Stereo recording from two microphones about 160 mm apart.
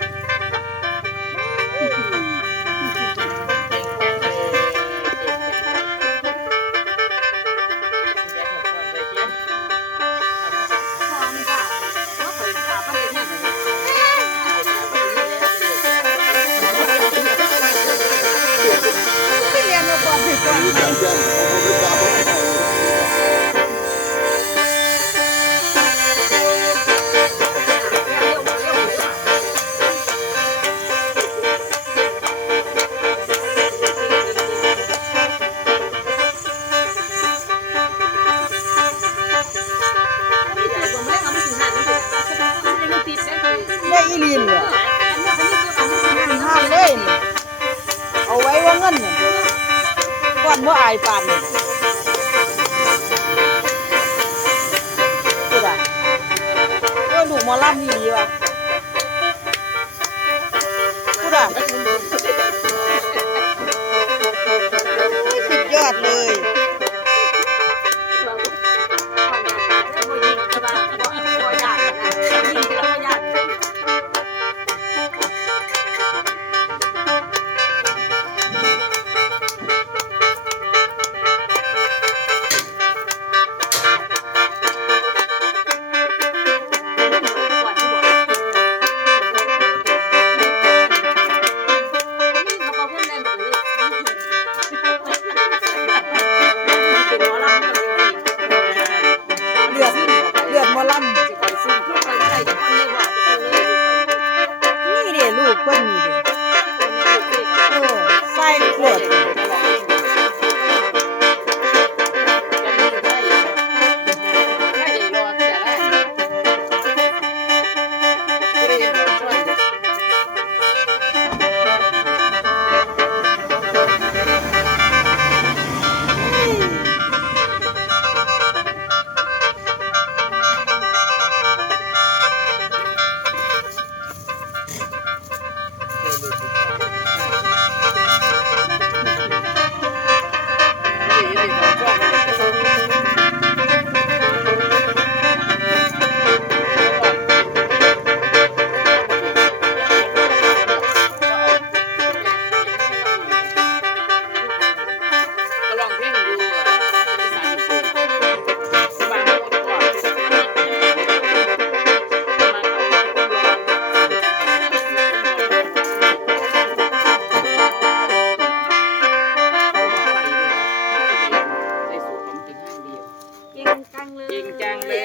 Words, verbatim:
บ่อายปานนี่กูด่าก็ดูหมอลำดีว่ะกูด่าสุดยอดเลย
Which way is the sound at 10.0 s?
15° right (ahead or behind).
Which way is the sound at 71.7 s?
15° right (ahead or behind).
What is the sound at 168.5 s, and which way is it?
Music, 15° right (ahead or behind).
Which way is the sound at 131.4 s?
15° right (ahead or behind).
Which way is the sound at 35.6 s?
15° right (ahead or behind).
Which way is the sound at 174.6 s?
Centre (ahead or behind).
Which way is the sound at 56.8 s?
15° right (ahead or behind).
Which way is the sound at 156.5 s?
20° right (ahead or behind).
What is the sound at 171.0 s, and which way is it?
Organ, 15° right (ahead or behind).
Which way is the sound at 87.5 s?
15° right (ahead or behind).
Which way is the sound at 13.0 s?
10° right (ahead or behind).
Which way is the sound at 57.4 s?
5° right (ahead or behind).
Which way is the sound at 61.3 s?
10° right (ahead or behind).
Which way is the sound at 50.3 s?
10° right (ahead or behind).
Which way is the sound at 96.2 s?
15° right (ahead or behind).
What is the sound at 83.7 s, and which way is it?
Music, 15° right (ahead or behind).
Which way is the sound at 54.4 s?
10° right (ahead or behind).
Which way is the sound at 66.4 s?
15° right (ahead or behind).